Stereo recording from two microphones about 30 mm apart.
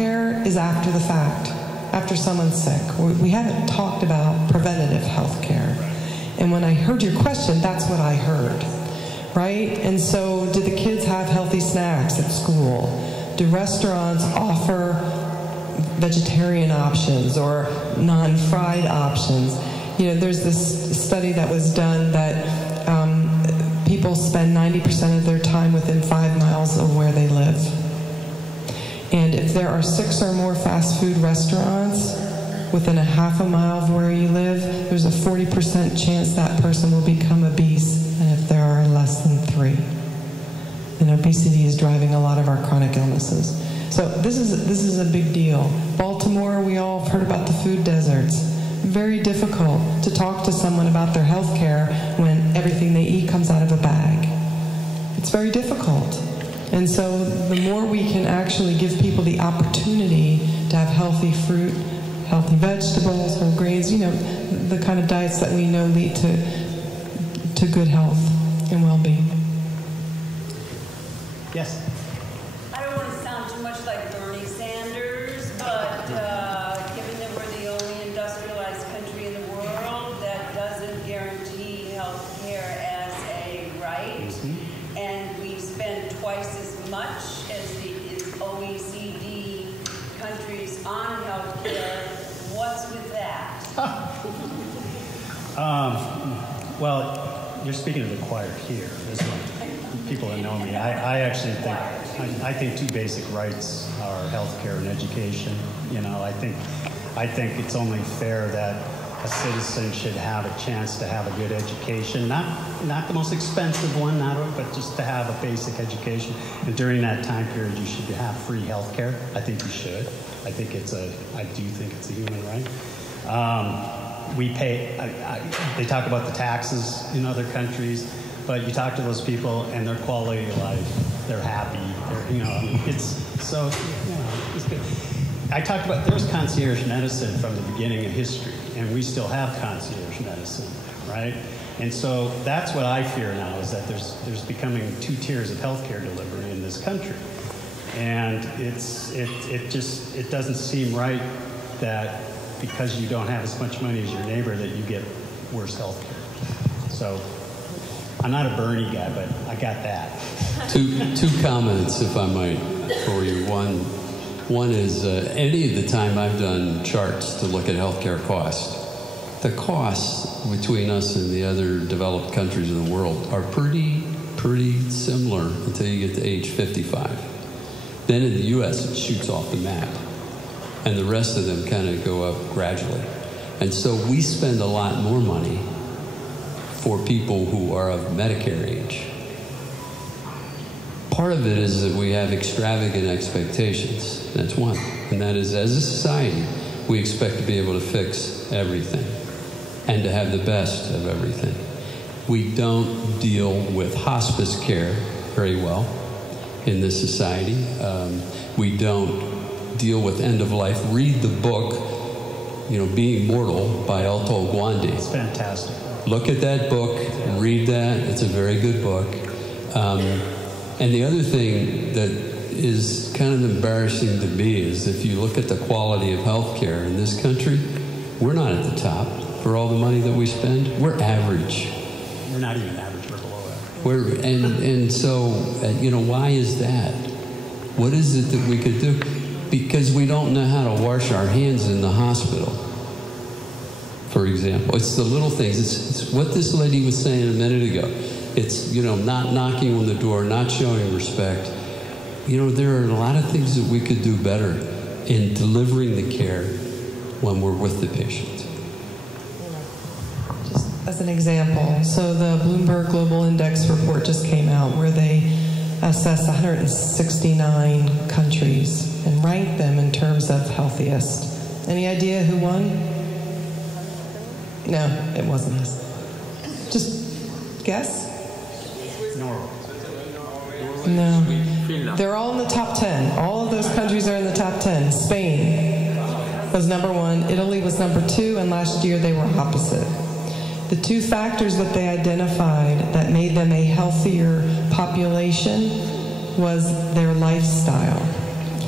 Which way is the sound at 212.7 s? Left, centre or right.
Centre.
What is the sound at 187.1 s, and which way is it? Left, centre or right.
A man's voice, centre.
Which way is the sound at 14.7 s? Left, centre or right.
Left.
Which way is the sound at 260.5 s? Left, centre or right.
Left.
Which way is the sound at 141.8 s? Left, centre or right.
Centre.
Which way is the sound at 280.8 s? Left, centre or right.
Centre.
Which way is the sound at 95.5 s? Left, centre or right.
Left.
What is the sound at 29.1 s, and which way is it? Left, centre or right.
A woman's voice, centre.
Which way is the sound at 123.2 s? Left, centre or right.
Left.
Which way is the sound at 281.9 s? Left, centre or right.
Centre.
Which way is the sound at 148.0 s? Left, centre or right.
Centre.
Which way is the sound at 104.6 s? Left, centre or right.
Centre.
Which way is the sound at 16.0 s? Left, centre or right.
Centre.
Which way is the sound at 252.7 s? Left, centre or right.
Left.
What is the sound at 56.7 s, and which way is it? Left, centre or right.
A woman's voice, centre.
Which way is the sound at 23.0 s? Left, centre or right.
Centre.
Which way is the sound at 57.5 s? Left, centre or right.
Centre.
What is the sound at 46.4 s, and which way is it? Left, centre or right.
A woman's voice, left.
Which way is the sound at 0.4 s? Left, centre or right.
Centre.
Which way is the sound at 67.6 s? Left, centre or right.
Centre.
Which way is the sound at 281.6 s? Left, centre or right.
Centre.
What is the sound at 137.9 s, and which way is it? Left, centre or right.
A man's voice, centre.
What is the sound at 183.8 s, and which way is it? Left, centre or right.
Speech, centre.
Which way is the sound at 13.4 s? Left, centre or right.
Left.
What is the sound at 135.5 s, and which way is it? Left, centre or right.
A man's voice, centre.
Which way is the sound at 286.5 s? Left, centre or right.
Centre.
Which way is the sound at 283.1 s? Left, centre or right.
Left.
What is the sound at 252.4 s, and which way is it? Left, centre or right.
A man's voice, centre.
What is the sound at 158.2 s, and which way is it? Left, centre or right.
A man's voice, centre.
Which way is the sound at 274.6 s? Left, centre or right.
Centre.